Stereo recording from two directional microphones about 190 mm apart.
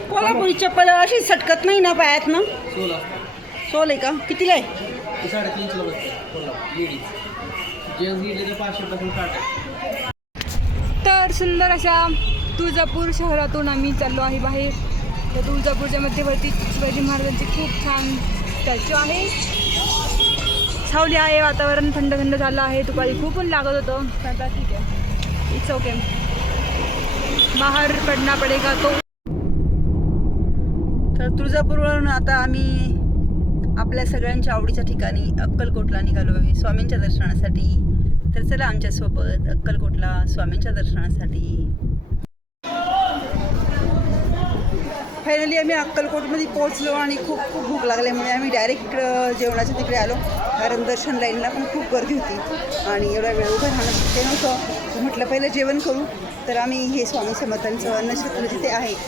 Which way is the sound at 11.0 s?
20° right (ahead or behind).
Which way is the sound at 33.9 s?
10° left (ahead or behind).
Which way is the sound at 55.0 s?
10° left (ahead or behind).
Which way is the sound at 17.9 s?
55° left (ahead or behind).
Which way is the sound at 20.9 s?
10° right (ahead or behind).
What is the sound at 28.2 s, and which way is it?
Speech, 5° right (ahead or behind).